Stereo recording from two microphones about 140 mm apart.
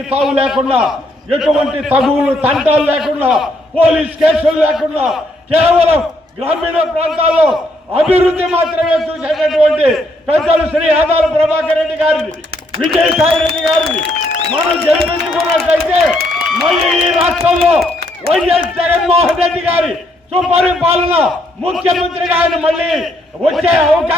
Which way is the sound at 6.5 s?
10° right (ahead or behind).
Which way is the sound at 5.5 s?
45° right (ahead or behind).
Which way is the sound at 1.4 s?
5° right (ahead or behind).